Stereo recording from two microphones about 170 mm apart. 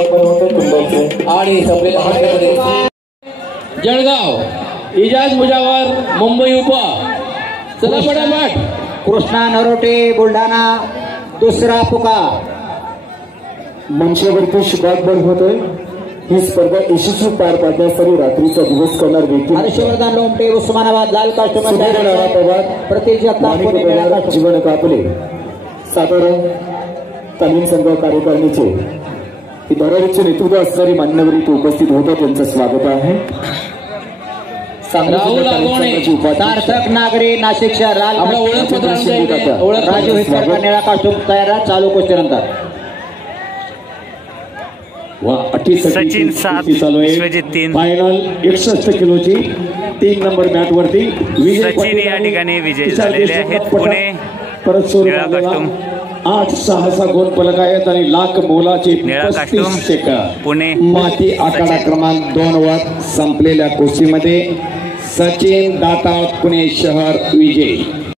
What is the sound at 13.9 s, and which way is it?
A man's voice, 10° right (ahead or behind).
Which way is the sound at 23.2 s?
15° right (ahead or behind).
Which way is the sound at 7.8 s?
20° right (ahead or behind).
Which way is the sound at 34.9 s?
20° right (ahead or behind).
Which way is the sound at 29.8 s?
20° right (ahead or behind).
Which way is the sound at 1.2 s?
20° left (ahead or behind).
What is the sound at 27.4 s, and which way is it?
A man's voice, 15° right (ahead or behind).